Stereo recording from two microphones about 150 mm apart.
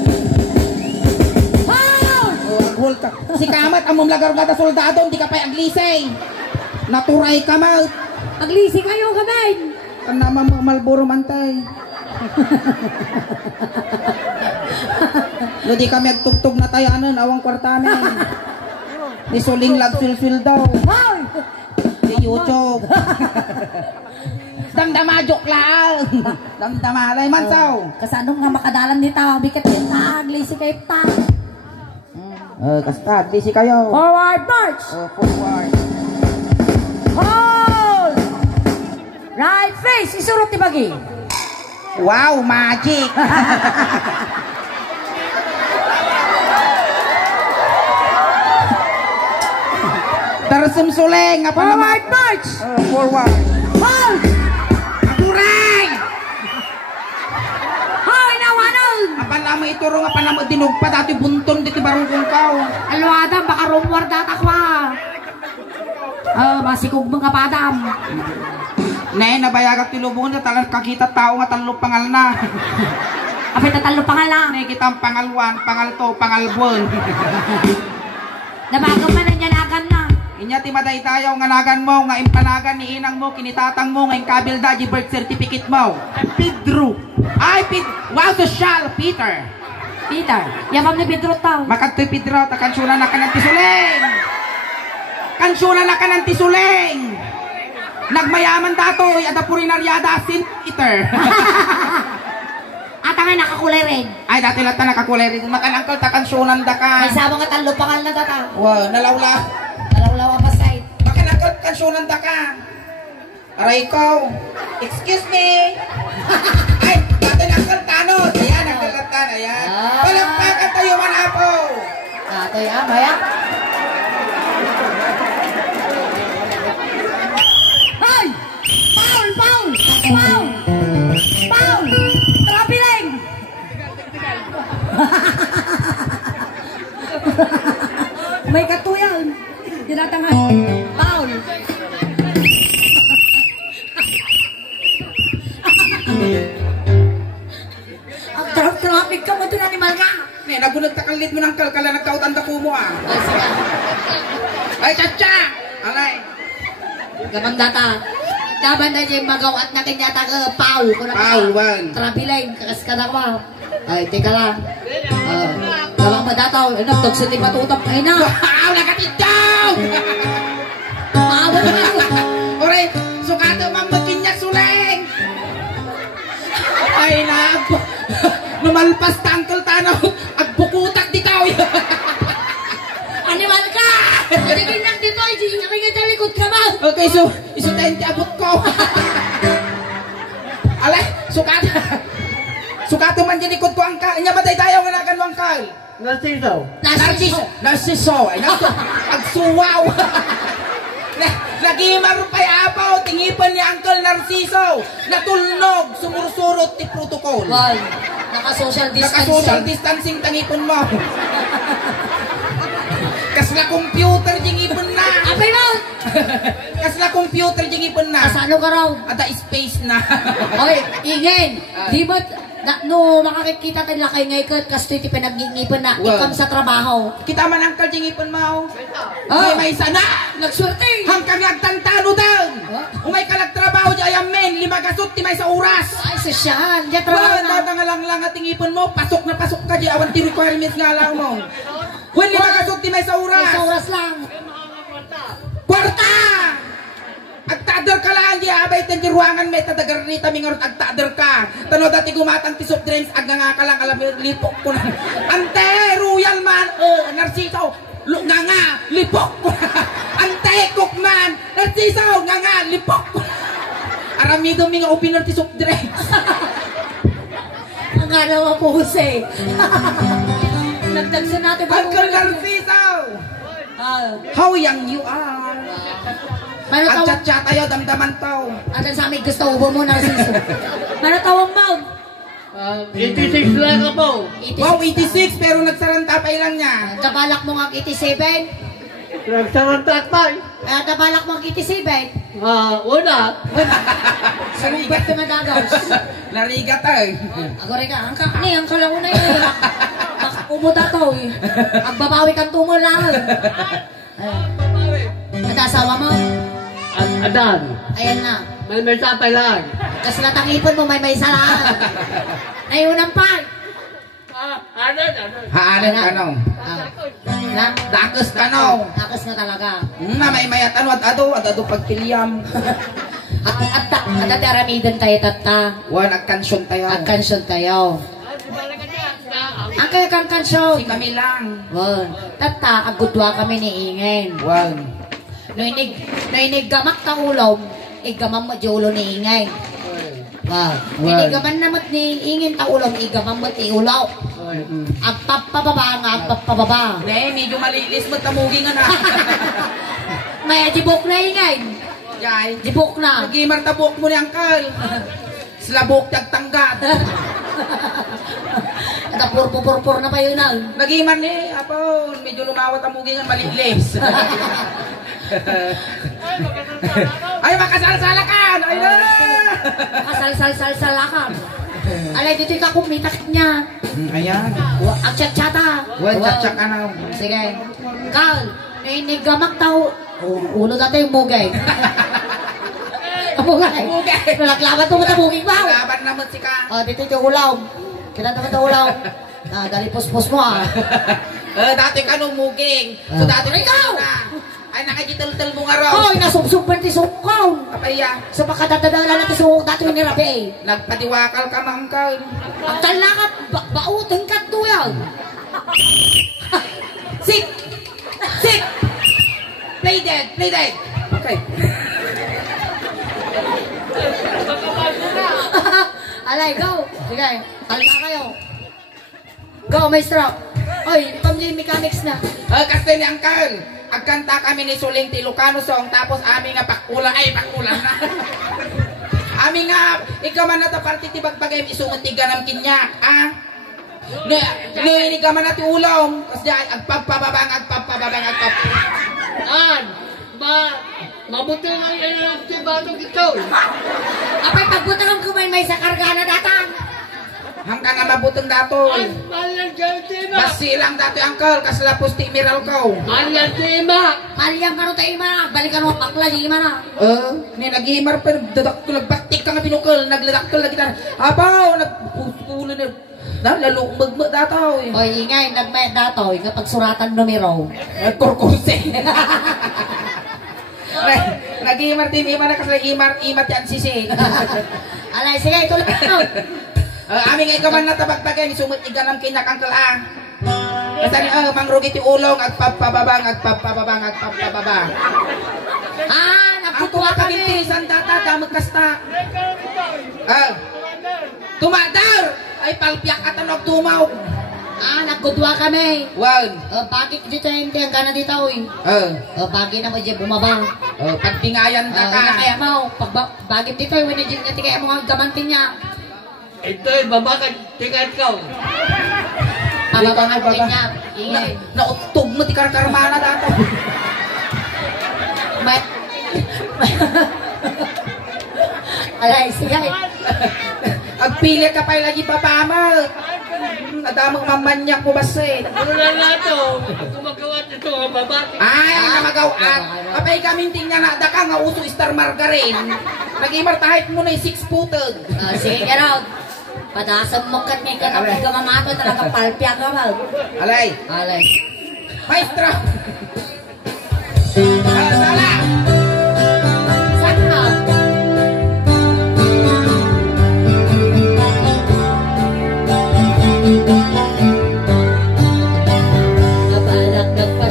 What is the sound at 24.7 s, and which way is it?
A woman's voice, 40° left (ahead or behind).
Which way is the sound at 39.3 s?
20° left (ahead or behind).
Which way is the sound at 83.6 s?
10° left (ahead or behind).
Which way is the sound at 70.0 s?
5° left (ahead or behind).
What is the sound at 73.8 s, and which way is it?
A woman's voice, 5° left (ahead or behind).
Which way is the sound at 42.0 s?
20° left (ahead or behind).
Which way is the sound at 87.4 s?
5° left (ahead or behind).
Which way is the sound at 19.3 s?
40° left (ahead or behind).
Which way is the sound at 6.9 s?
45° left (ahead or behind).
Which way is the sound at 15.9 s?
45° left (ahead or behind).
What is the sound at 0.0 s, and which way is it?
Music, 40° left (ahead or behind).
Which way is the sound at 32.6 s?
30° left (ahead or behind).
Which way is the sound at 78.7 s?
5° left (ahead or behind).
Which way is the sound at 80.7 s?
5° left (ahead or behind).